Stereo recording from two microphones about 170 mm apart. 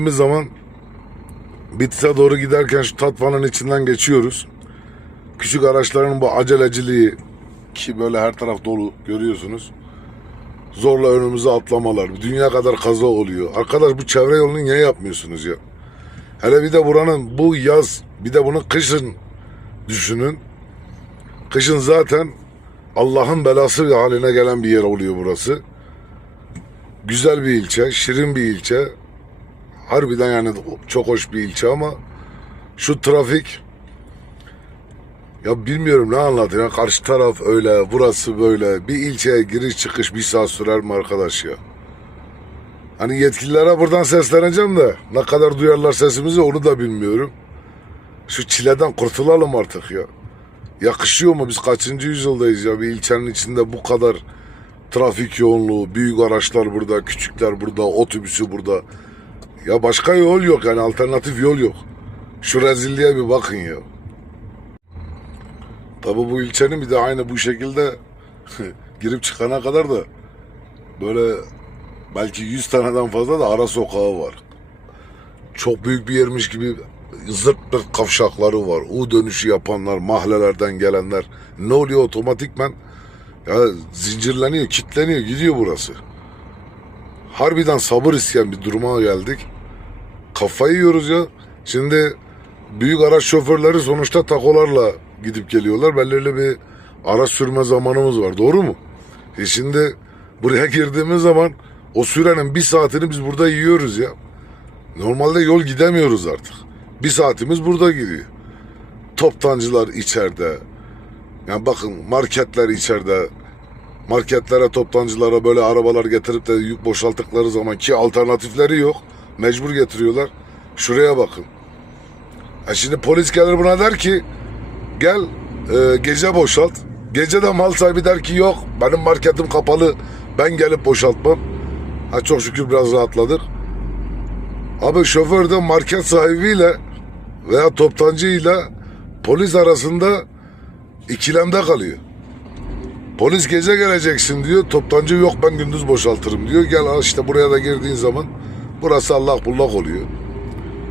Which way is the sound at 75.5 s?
Centre (ahead or behind).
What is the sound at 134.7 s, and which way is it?
Speech, centre (ahead or behind).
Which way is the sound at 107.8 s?
Centre (ahead or behind).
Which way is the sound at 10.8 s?
5° right (ahead or behind).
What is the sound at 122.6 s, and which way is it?
Speech, centre (ahead or behind).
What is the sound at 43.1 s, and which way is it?
Speech, centre (ahead or behind).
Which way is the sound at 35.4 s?
Centre (ahead or behind).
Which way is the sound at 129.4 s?
Centre (ahead or behind).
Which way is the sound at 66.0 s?
Centre (ahead or behind).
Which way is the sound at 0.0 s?
Centre (ahead or behind).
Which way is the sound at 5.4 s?
Centre (ahead or behind).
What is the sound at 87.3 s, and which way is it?
Speech, centre (ahead or behind).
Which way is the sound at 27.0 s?
Centre (ahead or behind).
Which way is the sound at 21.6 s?
Centre (ahead or behind).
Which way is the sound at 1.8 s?
5° right (ahead or behind).